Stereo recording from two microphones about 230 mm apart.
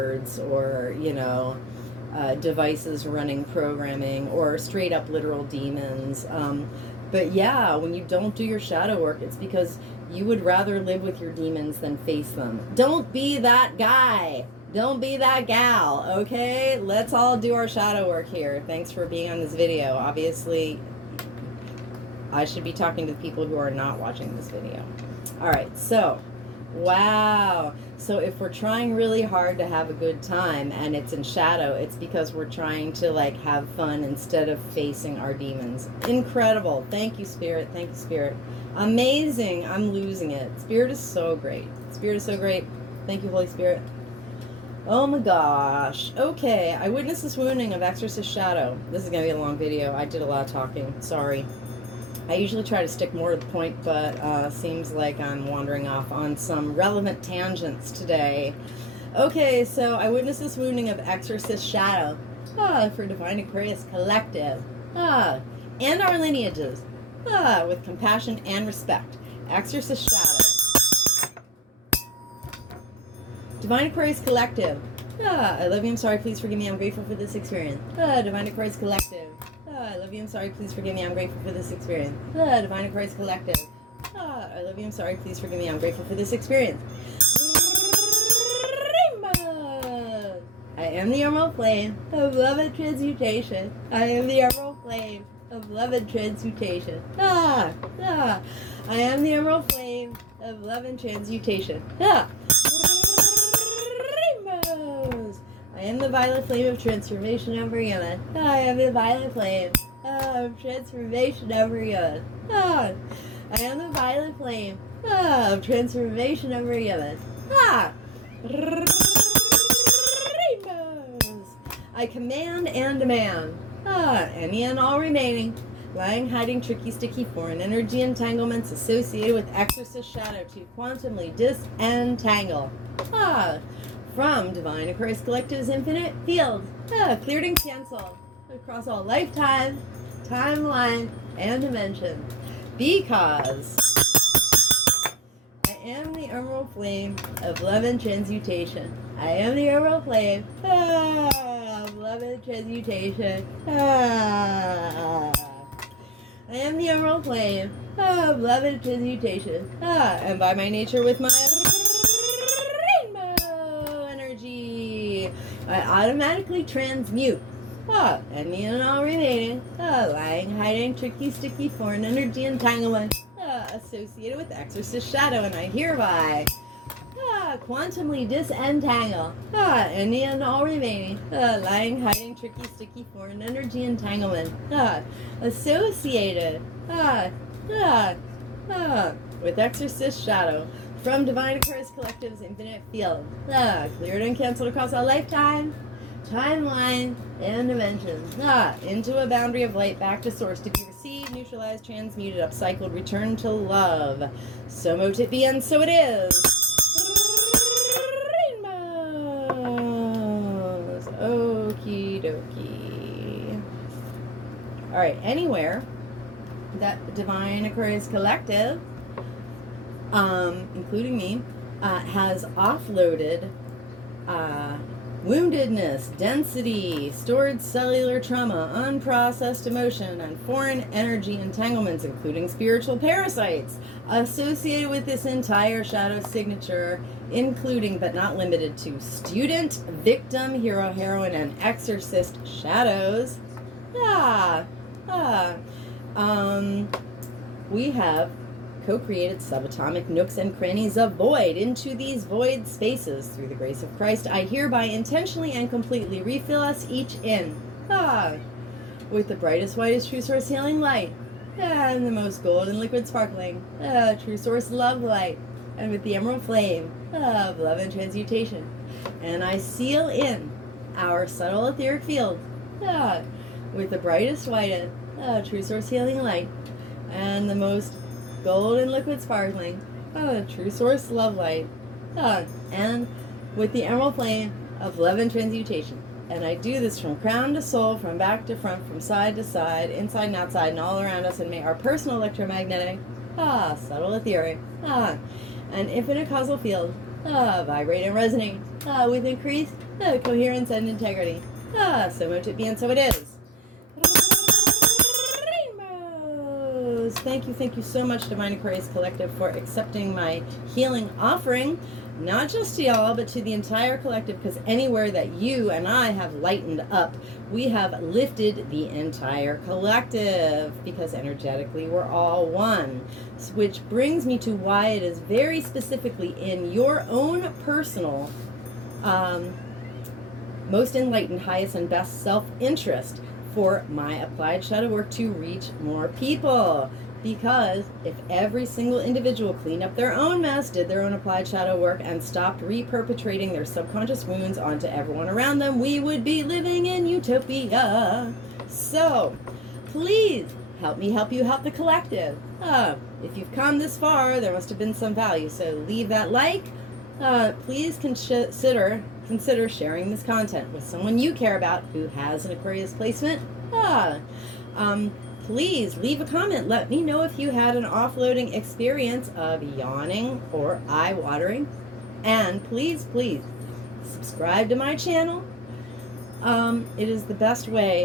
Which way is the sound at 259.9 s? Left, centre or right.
Right.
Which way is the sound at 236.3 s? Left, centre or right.
Right.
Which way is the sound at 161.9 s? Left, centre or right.
Right.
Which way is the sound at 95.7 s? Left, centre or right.
Right.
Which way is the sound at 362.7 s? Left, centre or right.
Right.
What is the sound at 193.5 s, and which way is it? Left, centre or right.
A woman's voice, right.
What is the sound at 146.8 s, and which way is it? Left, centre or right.
A woman's voice, right.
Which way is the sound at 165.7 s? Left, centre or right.
Right.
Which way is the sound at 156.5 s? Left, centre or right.
Right.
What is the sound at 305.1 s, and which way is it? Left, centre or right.
Bicycle bell, right.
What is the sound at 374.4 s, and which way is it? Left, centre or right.
A woman's voice, right.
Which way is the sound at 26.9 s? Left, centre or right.
Right.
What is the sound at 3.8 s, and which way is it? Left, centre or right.
Speech, right.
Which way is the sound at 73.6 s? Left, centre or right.
Right.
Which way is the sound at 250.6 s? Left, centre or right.
Right.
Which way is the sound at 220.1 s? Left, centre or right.
Right.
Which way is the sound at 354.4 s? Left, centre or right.
Right.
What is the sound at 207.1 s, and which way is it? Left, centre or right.
Alarm clock, right.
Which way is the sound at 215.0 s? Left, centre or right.
Right.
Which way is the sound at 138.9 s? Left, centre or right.
Right.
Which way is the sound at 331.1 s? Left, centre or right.
Right.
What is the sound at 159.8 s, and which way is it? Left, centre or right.
A woman's voice, right.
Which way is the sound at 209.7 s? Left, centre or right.
Right.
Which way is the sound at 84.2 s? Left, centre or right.
Right.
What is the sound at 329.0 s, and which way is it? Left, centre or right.
Speech, right.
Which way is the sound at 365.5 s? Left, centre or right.
Right.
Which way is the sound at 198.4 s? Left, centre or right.
Right.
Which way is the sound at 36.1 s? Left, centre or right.
Right.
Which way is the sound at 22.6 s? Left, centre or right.
Right.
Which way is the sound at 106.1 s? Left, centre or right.
Right.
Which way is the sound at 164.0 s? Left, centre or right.
Right.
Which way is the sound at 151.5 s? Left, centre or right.
Right.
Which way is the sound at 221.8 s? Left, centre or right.
Right.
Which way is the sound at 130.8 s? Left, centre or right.
Right.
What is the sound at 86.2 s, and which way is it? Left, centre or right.
A woman's voice, right.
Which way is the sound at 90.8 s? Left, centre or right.
Right.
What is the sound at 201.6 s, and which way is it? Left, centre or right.
A woman's voice, right.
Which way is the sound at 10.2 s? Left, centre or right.
Right.